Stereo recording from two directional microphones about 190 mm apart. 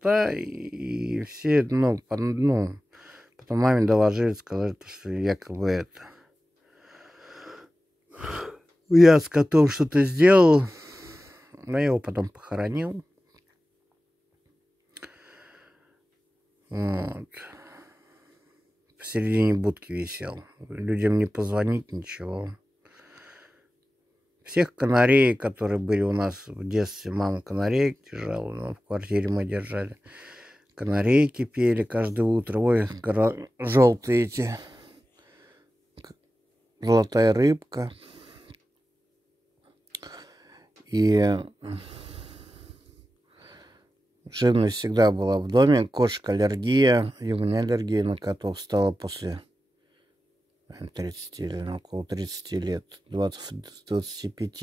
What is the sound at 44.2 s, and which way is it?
Speech, 20° right (ahead or behind).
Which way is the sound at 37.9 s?
25° right (ahead or behind).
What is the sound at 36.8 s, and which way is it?
Speech, 20° right (ahead or behind).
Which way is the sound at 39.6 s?
20° right (ahead or behind).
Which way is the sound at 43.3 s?
20° right (ahead or behind).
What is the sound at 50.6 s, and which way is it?
Speech, 20° right (ahead or behind).